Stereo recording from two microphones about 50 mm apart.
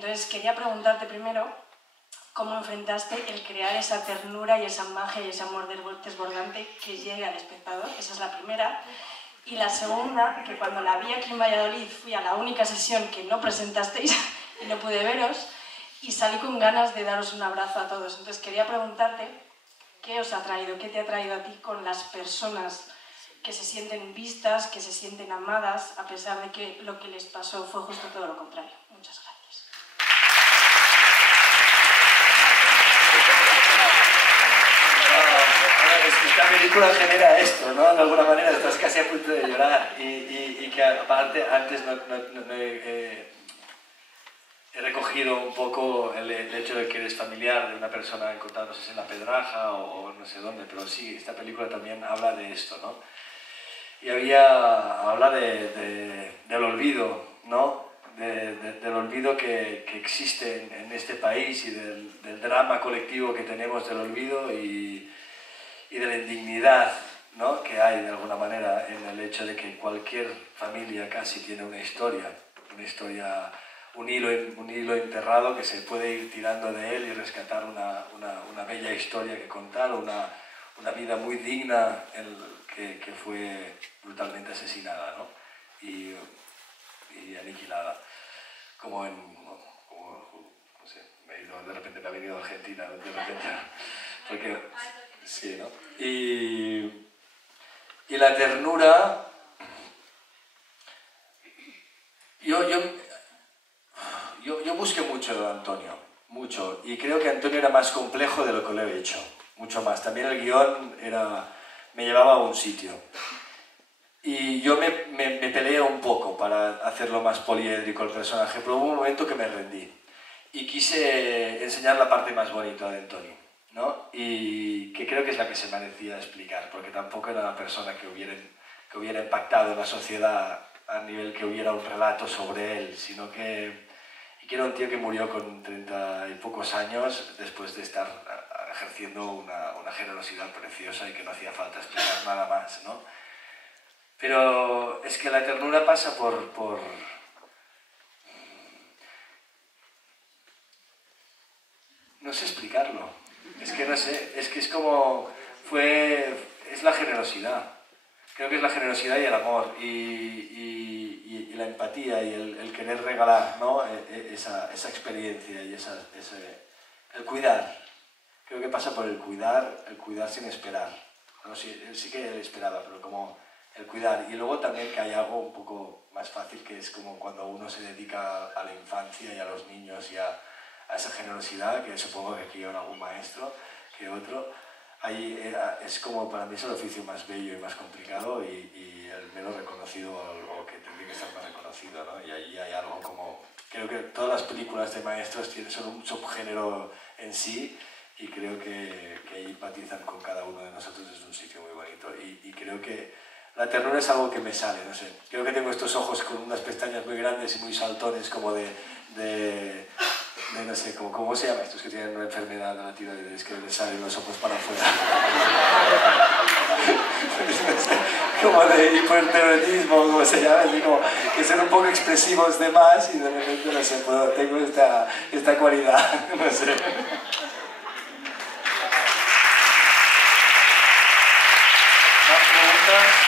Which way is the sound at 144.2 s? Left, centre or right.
Centre.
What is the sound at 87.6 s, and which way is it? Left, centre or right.
A man's voice, centre.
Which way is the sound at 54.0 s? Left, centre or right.
Centre.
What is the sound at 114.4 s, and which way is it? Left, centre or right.
A man's voice, centre.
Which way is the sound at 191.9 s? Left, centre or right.
Centre.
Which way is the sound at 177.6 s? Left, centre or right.
Centre.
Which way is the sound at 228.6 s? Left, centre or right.
Centre.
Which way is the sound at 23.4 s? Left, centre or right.
Centre.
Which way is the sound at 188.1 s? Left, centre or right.
Centre.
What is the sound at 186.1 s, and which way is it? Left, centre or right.
Speech, centre.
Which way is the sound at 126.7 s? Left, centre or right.
Centre.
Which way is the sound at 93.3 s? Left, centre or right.
Centre.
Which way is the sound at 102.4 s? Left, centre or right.
Centre.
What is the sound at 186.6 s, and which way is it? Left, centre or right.
Speech, centre.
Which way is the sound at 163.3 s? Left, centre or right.
Centre.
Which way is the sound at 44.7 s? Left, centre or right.
Centre.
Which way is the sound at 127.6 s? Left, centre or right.
Centre.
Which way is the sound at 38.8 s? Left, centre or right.
Centre.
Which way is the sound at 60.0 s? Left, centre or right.
Centre.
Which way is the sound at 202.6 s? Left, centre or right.
Centre.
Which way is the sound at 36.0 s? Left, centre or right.
Centre.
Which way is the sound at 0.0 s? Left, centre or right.
Centre.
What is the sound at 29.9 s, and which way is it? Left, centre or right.
Applause, centre.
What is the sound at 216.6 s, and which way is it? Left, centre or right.
A man's voice, centre.